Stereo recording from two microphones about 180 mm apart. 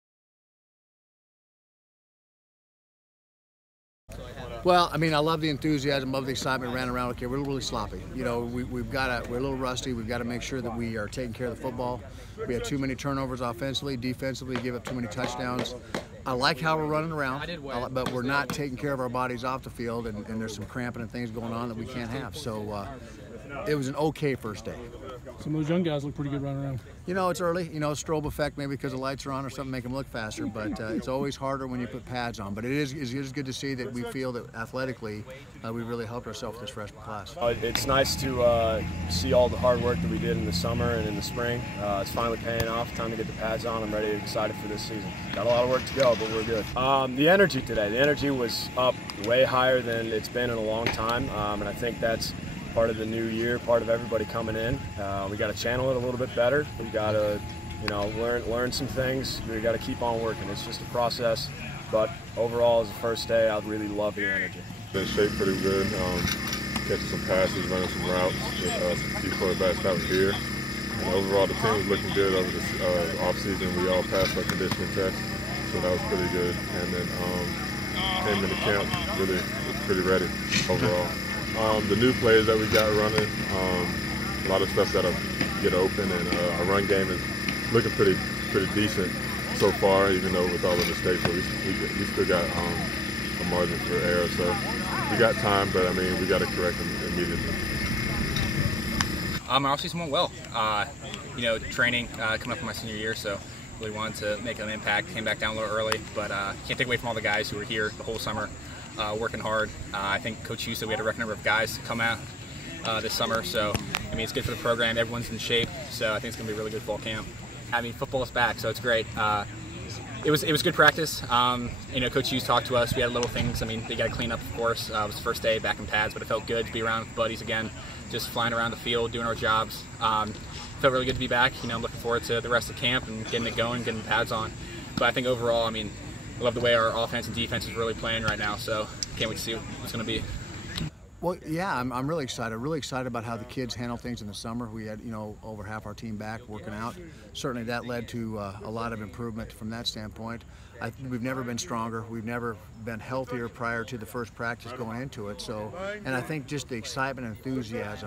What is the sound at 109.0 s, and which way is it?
Speech, 20° right (ahead or behind).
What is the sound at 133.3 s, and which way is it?
Speech, 10° left (ahead or behind).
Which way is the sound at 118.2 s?
25° right (ahead or behind).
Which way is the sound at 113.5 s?
5° left (ahead or behind).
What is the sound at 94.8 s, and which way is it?
Vehicle, 20° right (ahead or behind).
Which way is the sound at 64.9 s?
20° right (ahead or behind).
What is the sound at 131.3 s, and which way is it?
Speech, 25° right (ahead or behind).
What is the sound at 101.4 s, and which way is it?
Speech, 5° left (ahead or behind).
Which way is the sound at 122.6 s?
25° right (ahead or behind).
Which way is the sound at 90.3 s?
20° right (ahead or behind).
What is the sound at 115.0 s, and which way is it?
Speech, 25° right (ahead or behind).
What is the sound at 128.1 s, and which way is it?
Speech, 25° right (ahead or behind).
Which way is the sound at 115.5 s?
5° left (ahead or behind).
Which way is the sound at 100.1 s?
25° right (ahead or behind).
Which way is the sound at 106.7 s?
5° left (ahead or behind).